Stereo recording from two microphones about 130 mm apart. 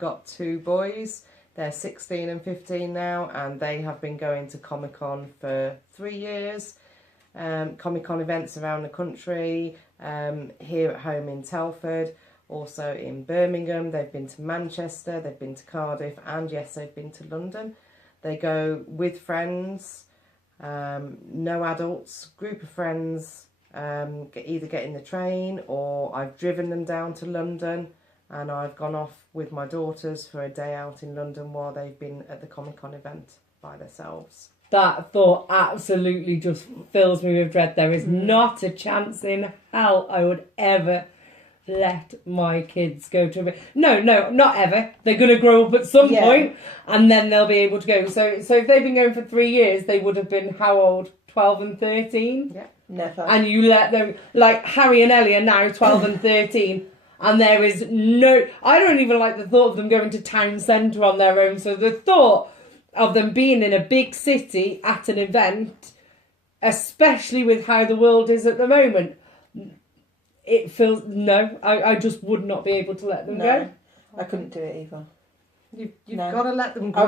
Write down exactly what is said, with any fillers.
got two boys. They're sixteen and fifteen now, and they have been going to Comic-Con for three years. Um, Comic-Con events around the country, um, here at home in Telford, also in Birmingham. They've been to Manchester, they've been to Cardiff, and yes, they've been to London. They go with friends, um, no adults, group of friends, um, either getting the train, or I've driven them down to London and I've gone off with my daughters for a day out in London while they've been at the Comic-Con event by themselves. That thought absolutely just fills me with dread. There is not a chance in hell I would ever let my kids go to a... No, no, not ever. They're going to grow up at some yeah. point, and then they'll be able to go. So so if they've been going for three years, they would have been how old? twelve and thirteen? Yeah, never. And you let them... Like, Harry and Ellie are now twelve and thirteen, and there is no... I don't even like the thought of them going to town centre on their own. So the thought of them being in a big city at an event, especially with how the world is at the moment, it feels... No, I, I just would not be able to let them no, go. I couldn't do it either. You've, you've no. got to let them go.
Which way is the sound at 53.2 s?
50° left (ahead or behind).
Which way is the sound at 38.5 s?
45° left (ahead or behind).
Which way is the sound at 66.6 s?
50° left (ahead or behind).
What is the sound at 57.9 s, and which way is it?
Speech, 50° left (ahead or behind).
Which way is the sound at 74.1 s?
20° right (ahead or behind).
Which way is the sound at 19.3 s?
10° left (ahead or behind).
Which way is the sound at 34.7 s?
50° left (ahead or behind).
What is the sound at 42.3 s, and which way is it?
Speech, 55° left (ahead or behind).